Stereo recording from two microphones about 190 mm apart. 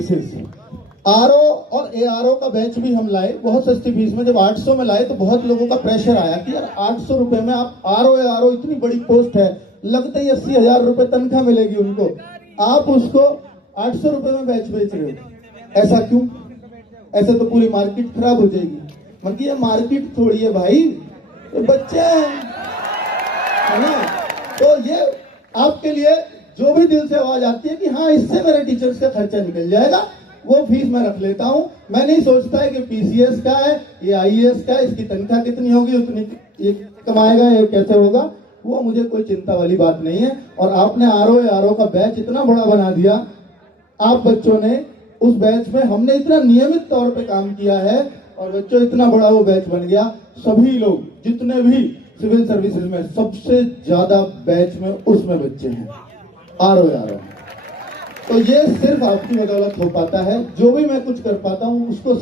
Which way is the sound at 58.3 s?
45° left (ahead or behind).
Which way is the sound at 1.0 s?
45° left (ahead or behind).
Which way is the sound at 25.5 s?
45° left (ahead or behind).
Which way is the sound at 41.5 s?
45° left (ahead or behind).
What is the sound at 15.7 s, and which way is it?
Speech, 40° left (ahead or behind).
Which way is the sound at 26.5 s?
45° left (ahead or behind).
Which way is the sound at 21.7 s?
40° left (ahead or behind).